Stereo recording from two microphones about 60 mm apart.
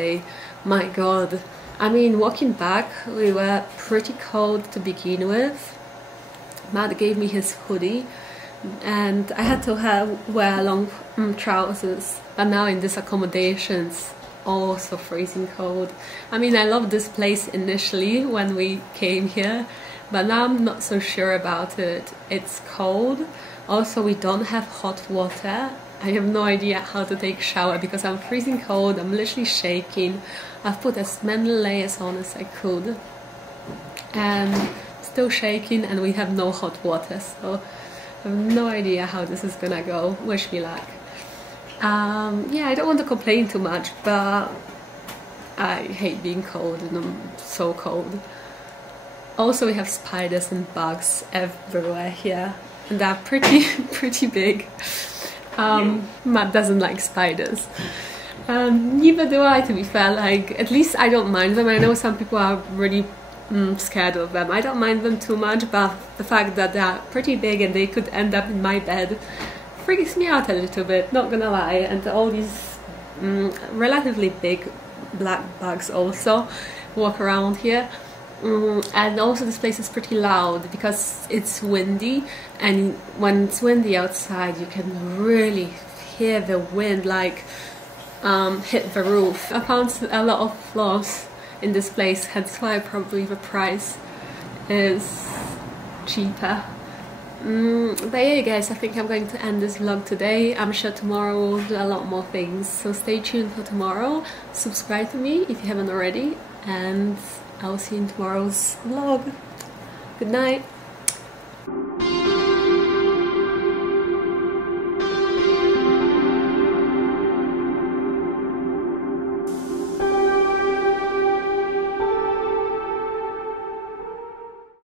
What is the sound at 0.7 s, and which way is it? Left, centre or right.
Speech, centre.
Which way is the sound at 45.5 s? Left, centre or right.
Centre.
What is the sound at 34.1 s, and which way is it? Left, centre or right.
Speech, centre.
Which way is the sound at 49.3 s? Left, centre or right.
Centre.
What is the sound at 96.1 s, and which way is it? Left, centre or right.
Speech, centre.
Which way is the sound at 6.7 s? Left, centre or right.
Centre.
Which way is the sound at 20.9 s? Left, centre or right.
Centre.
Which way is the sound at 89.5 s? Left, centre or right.
Centre.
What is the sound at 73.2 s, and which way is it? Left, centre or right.
A woman's voice, centre.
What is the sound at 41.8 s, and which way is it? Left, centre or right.
A woman's voice, centre.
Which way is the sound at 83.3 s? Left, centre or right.
Centre.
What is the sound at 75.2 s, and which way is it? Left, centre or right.
A woman's voice, centre.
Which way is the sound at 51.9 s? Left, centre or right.
Centre.